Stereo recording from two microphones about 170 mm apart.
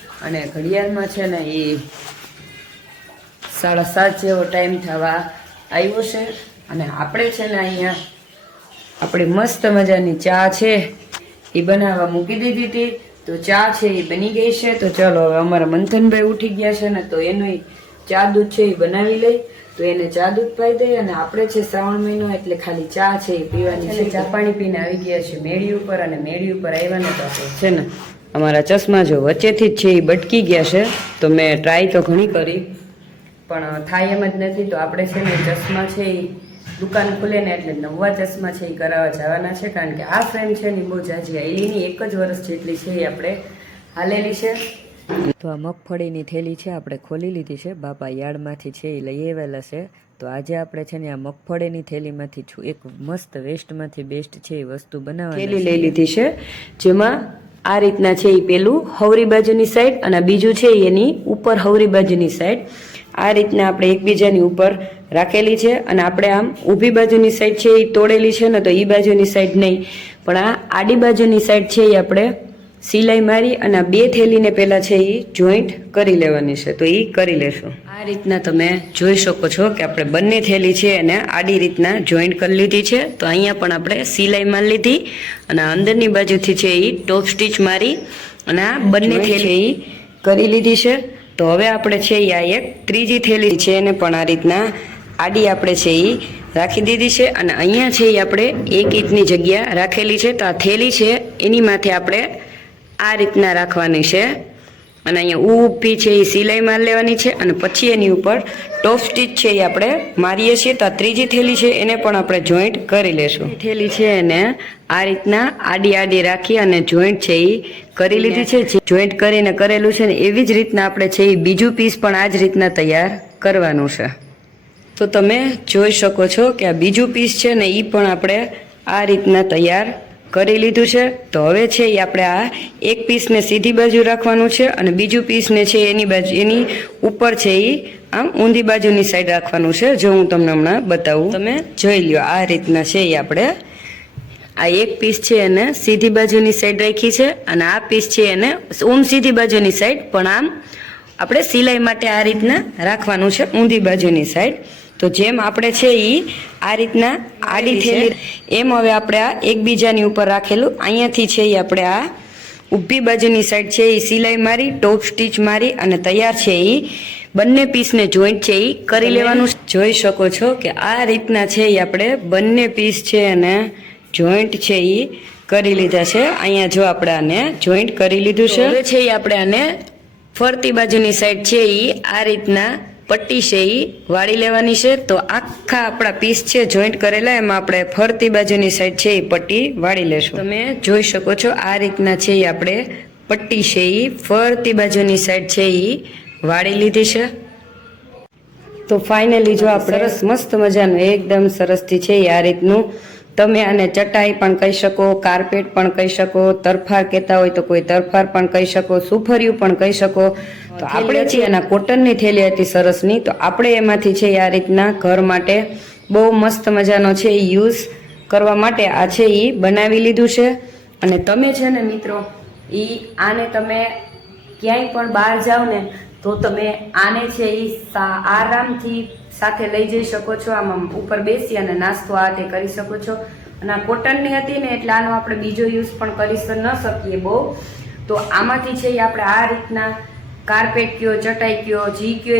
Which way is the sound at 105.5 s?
10° left (ahead or behind).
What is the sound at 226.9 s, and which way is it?
A woman's voice, 10° right (ahead or behind).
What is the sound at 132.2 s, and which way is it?
A woman's voice, 5° right (ahead or behind).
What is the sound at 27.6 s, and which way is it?
Speech, 60° right (ahead or behind).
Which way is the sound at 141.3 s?
Centre (ahead or behind).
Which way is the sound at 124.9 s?
5° right (ahead or behind).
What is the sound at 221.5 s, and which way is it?
A woman's voice, 15° right (ahead or behind).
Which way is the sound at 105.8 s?
15° right (ahead or behind).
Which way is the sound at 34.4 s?
10° right (ahead or behind).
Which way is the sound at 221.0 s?
5° right (ahead or behind).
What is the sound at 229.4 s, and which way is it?
A woman's voice, 15° right (ahead or behind).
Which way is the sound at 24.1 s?
10° right (ahead or behind).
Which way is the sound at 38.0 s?
15° right (ahead or behind).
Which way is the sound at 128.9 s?
10° right (ahead or behind).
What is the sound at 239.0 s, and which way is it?
A woman's voice, 10° right (ahead or behind).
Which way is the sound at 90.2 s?
20° right (ahead or behind).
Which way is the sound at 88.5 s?
Centre (ahead or behind).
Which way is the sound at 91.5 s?
Centre (ahead or behind).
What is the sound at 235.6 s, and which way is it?
A woman's voice, 10° right (ahead or behind).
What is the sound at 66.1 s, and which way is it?
A man's voice, 5° left (ahead or behind).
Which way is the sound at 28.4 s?
Centre (ahead or behind).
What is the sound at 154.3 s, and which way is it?
A woman's voice, 5° right (ahead or behind).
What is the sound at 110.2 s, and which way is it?
A man's voice, 5° right (ahead or behind).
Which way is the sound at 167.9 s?
5° right (ahead or behind).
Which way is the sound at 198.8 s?
Centre (ahead or behind).